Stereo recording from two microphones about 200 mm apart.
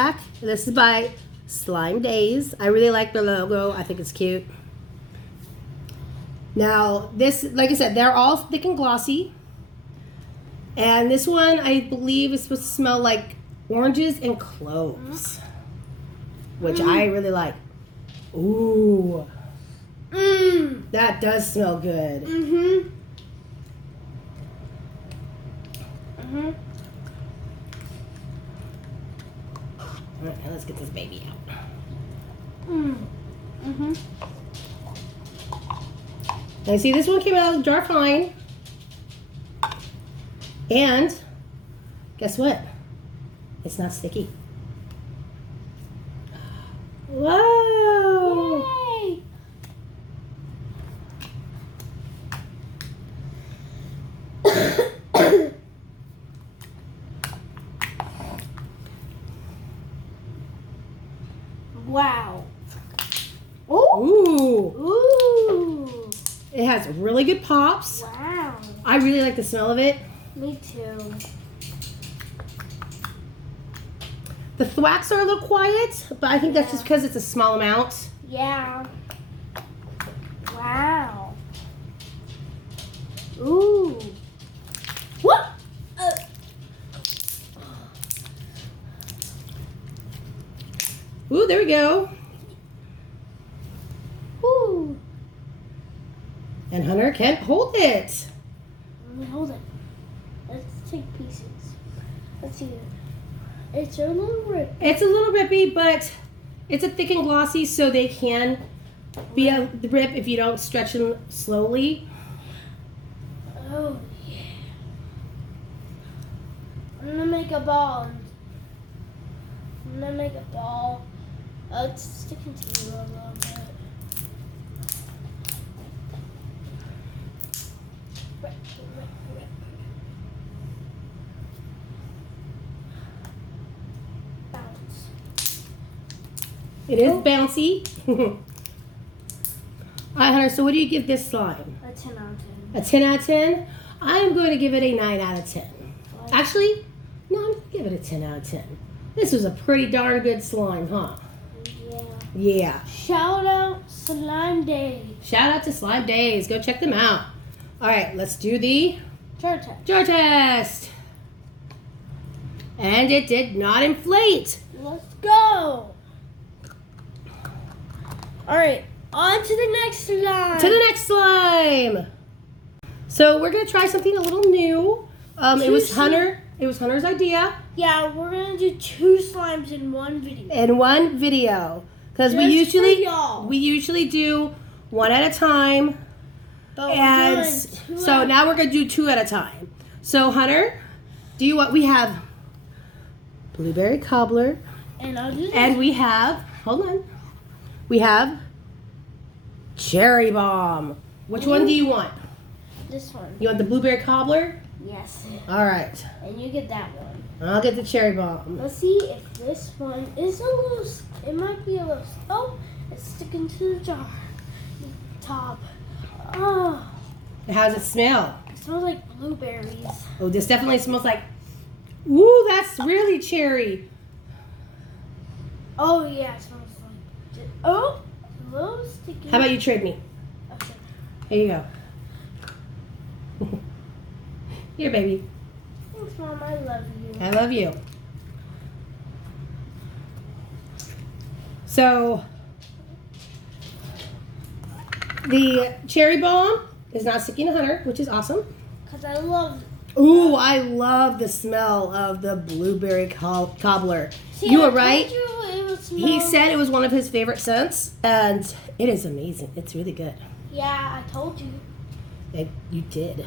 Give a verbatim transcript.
This is by Slime Days. I really like their logo. I think it's cute. Now, this, like I said, they're all thick and glossy. And this one, I believe, is supposed to smell like oranges and cloves, which mm. I really like. Ooh. Mm. That does smell good. Mm-hmm. Mm-hmm. All right, let's get this baby out. Mm. Mm-hmm. And see, this one came out of the jar fine. And guess what? It's not sticky. Whoa! Yay. Wow. Ooh. Ooh. It has really good pops. Wow. I really like the smell of it. Me too. The thwacks are a little quiet, but I think yeah. that's just because it's a small amount. Yeah. Wow. Ooh. What? Uh. Ooh, there we go. Ooh. And Hunter can't hold it. Let me hold it. Let's take pieces. Let's see. It's a little rippy. It's a little rippy, but it's a thick and glossy, so they can be a rip if you don't stretch them slowly. Oh, yeah. I'm going to make a ball. I'm going to make a ball. Uh, it's sticking to you a little bit. Rip, rip, rip. It is oh. bouncy. All right, Hunter, so what do you give this slime? A ten out of ten. A ten out of ten? I'm going to give it a nine out of ten. What? Actually, no, I'm going to give it a ten out of ten. This was a pretty darn good slime, huh? Yeah. Yeah. Shout out Slime Days. Shout out to Slime Days. Go check them out. All right, let's do the jar test. Jar test. And it did not inflate. Let's go. All right, on to the next slime. To the next slime. So we're gonna try something a little new. Um, it was Hunter. It was Hunter's idea. Yeah, we're gonna do two slimes in one video. In one video, because we usually we usually do one at a time. But and so now we're gonna do two at a time. So Hunter, do you what we have? Blueberry cobbler. And I'll do and we have. Hold on. We have cherry bomb. Which Ooh. one do you want? This one. You want the blueberry cobbler? Yes. All right. And you get that one. I'll get the cherry bomb. Let's see if this one is a little, it might be a little, oh, it's sticking to the jar. The top. Oh. How does it smell? It smells like blueberries. Oh, this definitely smells like, ooh, that's really cherry. Oh, yeah, it smells. Oh, a little sticky. How about you trade me? Okay. Here you go. Here, baby. Thanks, Mom. I love you. I love you. So, the cherry bomb is not sticking to Hunter, which is awesome. Because I love Ooh, I love the smell of the blueberry cob cobbler. See, you were right. You he said it was one of his favorite scents, and it is amazing. It's really good. Yeah, I told you. It, you did.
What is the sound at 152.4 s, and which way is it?
A woman's voice, 35° left (ahead or behind).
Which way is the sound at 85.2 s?
20° left (ahead or behind).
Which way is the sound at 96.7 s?
35° left (ahead or behind).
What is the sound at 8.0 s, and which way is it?
A woman's voice, 30° left (ahead or behind).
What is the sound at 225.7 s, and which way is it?
A woman's voice, 25° left (ahead or behind).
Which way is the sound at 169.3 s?
25° left (ahead or behind).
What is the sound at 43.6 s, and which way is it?
A woman's voice, 30° left (ahead or behind).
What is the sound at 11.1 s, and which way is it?
Speech, 90° left.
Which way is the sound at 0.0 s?
25° left (ahead or behind).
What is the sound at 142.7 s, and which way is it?
A woman's voice, 30° left (ahead or behind).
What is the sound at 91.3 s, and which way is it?
Speech, 35° left (ahead or behind).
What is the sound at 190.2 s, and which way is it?
A woman's voice, 30° left (ahead or behind).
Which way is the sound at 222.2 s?
35° left (ahead or behind).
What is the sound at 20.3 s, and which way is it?
Speech, 30° left (ahead or behind).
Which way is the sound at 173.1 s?
30° left (ahead or behind).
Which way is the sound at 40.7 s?
30° left (ahead or behind).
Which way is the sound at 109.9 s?
35° left (ahead or behind).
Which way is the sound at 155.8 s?
35° left (ahead or behind).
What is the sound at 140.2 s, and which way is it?
A woman's voice, 30° left (ahead or behind).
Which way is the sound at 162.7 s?
30° left (ahead or behind).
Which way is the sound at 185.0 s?
30° left (ahead or behind).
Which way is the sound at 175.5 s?
30° left (ahead or behind).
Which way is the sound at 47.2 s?
30° left (ahead or behind).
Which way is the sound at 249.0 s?
20° left (ahead or behind).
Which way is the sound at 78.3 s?
15° left (ahead or behind).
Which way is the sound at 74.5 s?
35° left (ahead or behind).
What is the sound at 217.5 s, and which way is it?
A woman's voice, 35° left (ahead or behind).